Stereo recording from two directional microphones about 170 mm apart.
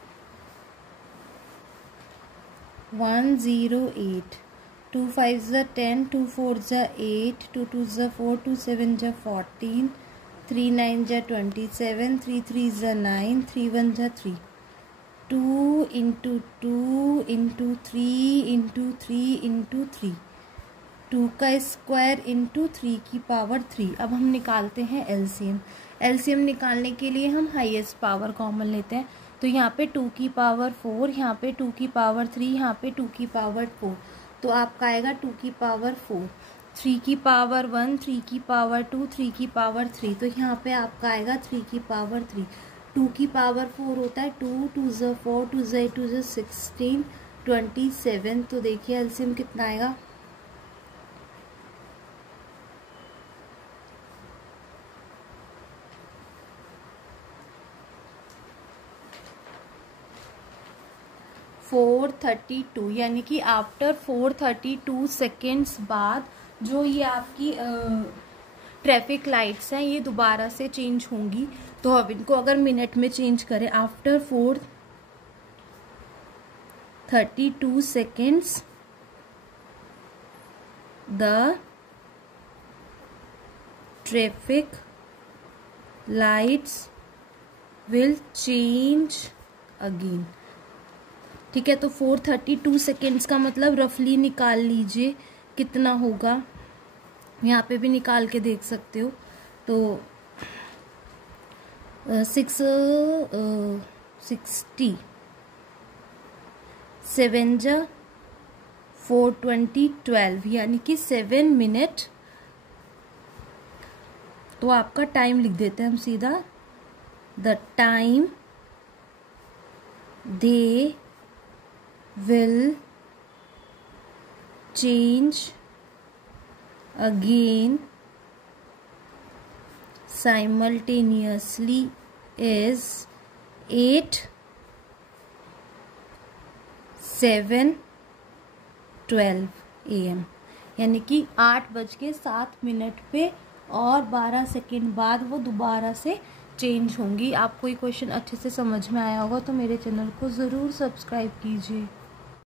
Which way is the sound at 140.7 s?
50° right (ahead or behind).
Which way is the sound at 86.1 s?
60° right (ahead or behind).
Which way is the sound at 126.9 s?
65° right (ahead or behind).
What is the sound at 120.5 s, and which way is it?
A woman's voice, 60° right (ahead or behind).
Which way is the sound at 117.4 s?
60° right (ahead or behind).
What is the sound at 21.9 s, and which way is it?
A woman's voice, 50° right (ahead or behind).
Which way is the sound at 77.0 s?
65° right (ahead or behind).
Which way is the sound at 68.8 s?
45° right (ahead or behind).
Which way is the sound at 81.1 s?
60° right (ahead or behind).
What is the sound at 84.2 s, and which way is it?
A woman's voice, 60° right (ahead or behind).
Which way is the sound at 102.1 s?
55° right (ahead or behind).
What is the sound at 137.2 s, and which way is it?
Speech, 55° right (ahead or behind).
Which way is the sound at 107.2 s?
50° right (ahead or behind).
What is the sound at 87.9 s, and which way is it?
Speech, 70° right (ahead or behind).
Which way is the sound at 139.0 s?
55° right (ahead or behind).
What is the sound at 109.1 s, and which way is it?
A woman's voice, 50° right (ahead or behind).